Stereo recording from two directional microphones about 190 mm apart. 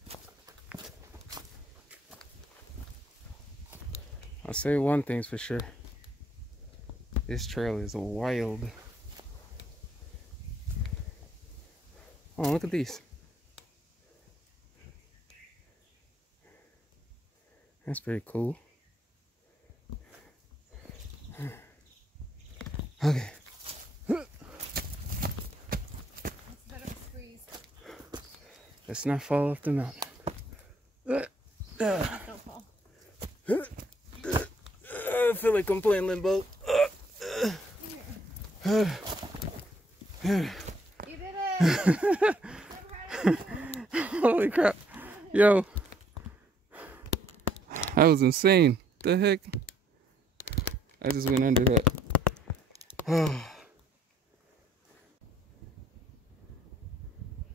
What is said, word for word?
I'll say one thing's for sure. This trail is wild. Oh, look at these. That's pretty cool. Okay. That's a bit of a squeeze. Let's not fall off the mountain. Don't fall. I feel like I'm playing limbo. You did it! Holy crap. Yo. That was insane. The heck? I just went under that. Oh.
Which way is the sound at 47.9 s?
55° right (ahead or behind).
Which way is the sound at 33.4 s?
10° left (ahead or behind).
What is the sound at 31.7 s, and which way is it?
Speech, 5° right (ahead or behind).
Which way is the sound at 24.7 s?
55° right (ahead or behind).